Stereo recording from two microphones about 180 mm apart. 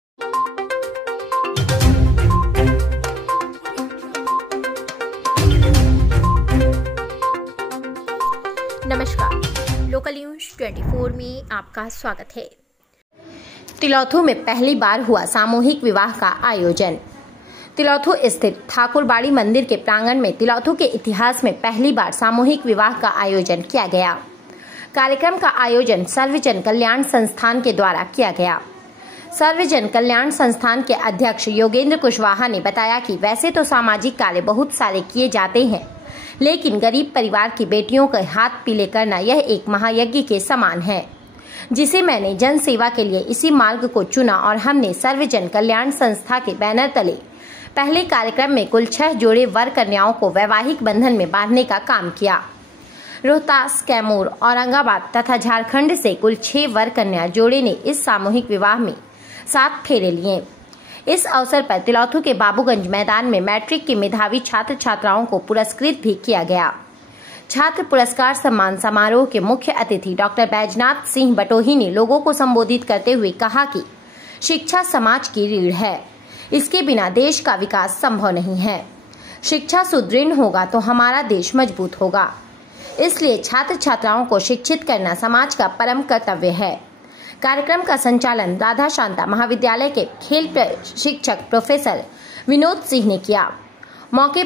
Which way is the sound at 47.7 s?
15° left (ahead or behind).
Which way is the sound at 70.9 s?
15° left (ahead or behind).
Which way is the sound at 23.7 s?
15° left (ahead or behind).